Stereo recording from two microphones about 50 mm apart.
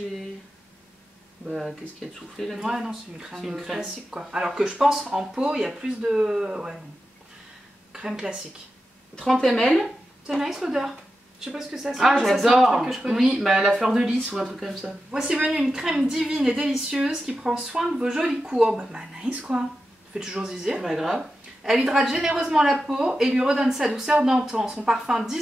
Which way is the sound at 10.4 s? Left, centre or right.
Centre.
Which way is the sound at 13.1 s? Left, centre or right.
Centre.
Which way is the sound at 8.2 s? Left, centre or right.
Centre.